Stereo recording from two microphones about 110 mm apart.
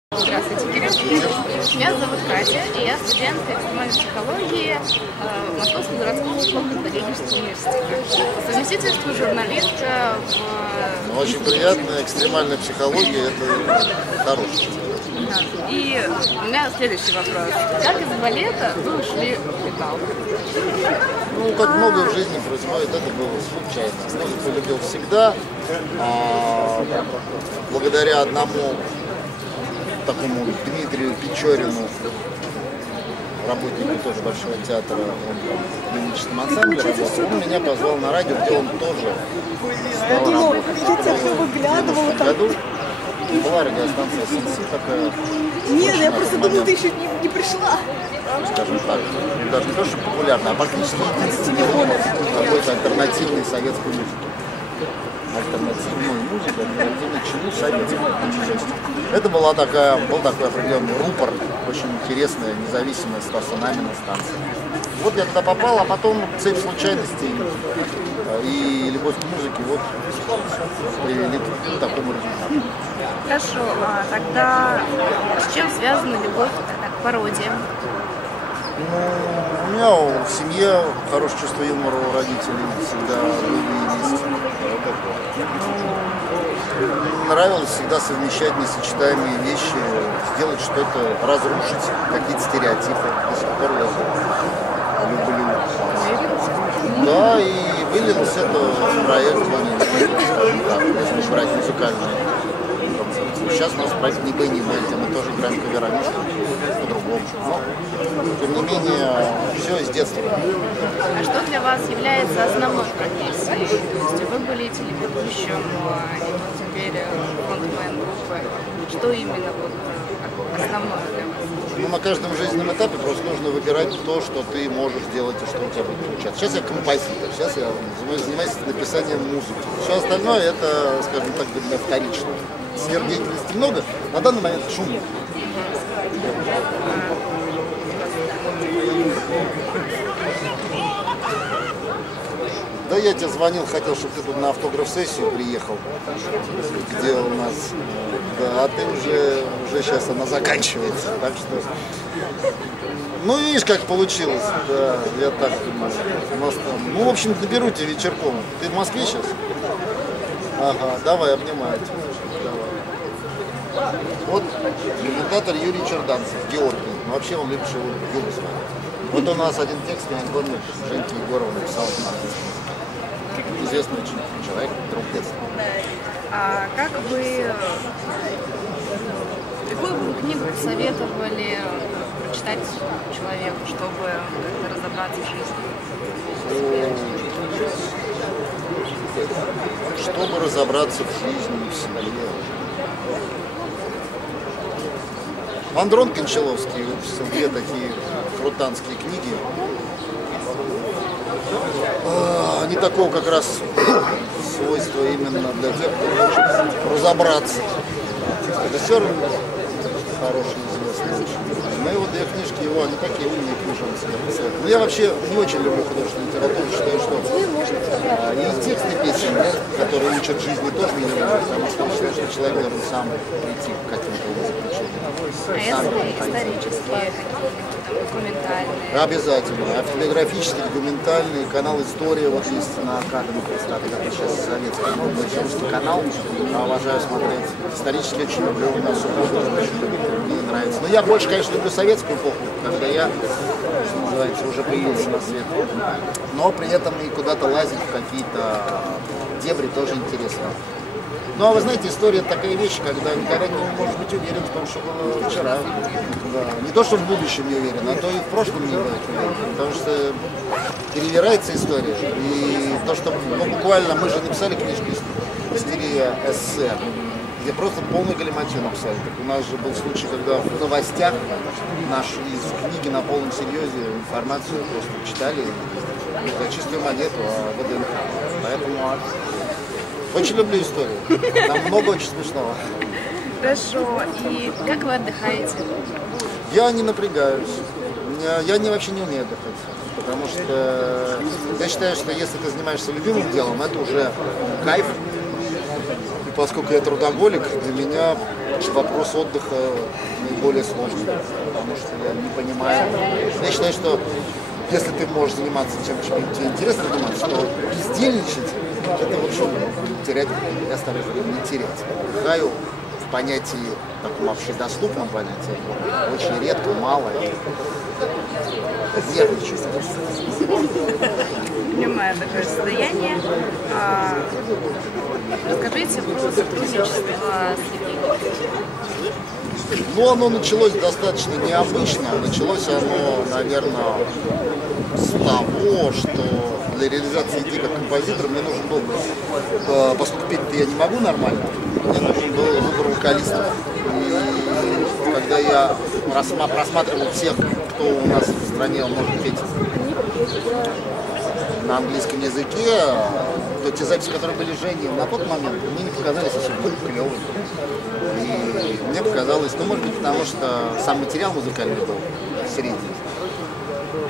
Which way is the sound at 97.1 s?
Centre (ahead or behind).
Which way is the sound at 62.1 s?
Centre (ahead or behind).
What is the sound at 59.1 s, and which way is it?
Speech, centre (ahead or behind).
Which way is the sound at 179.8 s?
10° left (ahead or behind).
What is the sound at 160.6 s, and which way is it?
Speech, centre (ahead or behind).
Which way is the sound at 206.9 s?
Centre (ahead or behind).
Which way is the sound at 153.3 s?
Centre (ahead or behind).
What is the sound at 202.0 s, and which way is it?
Speech, 5° right (ahead or behind).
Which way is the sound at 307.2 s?
10° right (ahead or behind).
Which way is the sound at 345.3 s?
Centre (ahead or behind).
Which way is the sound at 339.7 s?
Centre (ahead or behind).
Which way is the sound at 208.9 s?
Centre (ahead or behind).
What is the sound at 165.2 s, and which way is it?
Speech, centre (ahead or behind).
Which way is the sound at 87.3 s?
Centre (ahead or behind).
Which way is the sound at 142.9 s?
Centre (ahead or behind).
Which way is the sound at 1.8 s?
10° left (ahead or behind).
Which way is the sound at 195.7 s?
Centre (ahead or behind).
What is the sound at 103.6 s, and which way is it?
A man's voice, centre (ahead or behind).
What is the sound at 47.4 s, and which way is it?
Speech, 35° left (ahead or behind).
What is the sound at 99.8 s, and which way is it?
Speech, 30° left (ahead or behind).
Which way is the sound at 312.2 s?
Centre (ahead or behind).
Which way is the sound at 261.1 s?
Centre (ahead or behind).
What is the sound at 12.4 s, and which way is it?
Speech, centre (ahead or behind).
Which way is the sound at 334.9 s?
Centre (ahead or behind).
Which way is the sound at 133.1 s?
Centre (ahead or behind).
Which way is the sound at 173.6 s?
Centre (ahead or behind).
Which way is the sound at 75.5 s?
5° left (ahead or behind).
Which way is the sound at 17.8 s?
5° left (ahead or behind).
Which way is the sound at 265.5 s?
Centre (ahead or behind).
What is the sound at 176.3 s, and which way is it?
Speech, 15° left (ahead or behind).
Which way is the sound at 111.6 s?
10° left (ahead or behind).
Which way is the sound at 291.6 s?
Centre (ahead or behind).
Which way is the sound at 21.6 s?
40° left (ahead or behind).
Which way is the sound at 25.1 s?
Centre (ahead or behind).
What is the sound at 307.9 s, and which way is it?
Speech, centre (ahead or behind).